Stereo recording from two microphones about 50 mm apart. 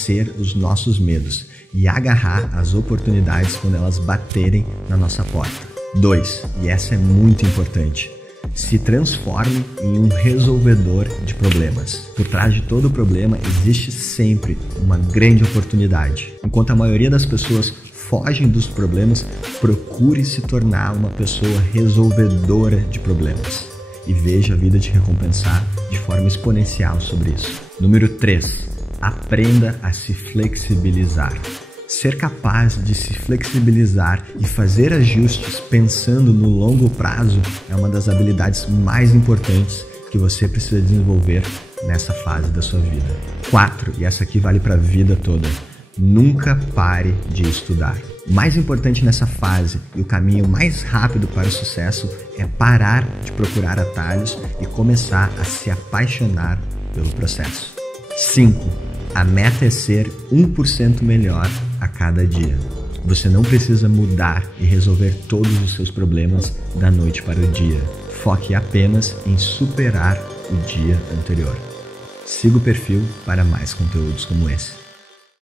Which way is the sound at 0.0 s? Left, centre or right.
Left.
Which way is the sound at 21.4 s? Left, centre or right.
Centre.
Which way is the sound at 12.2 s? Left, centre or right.
Left.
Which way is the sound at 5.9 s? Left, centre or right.
Left.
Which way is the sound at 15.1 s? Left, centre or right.
Left.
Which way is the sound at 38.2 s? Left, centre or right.
Centre.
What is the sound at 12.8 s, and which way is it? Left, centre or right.
Speech, centre.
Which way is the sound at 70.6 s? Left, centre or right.
Left.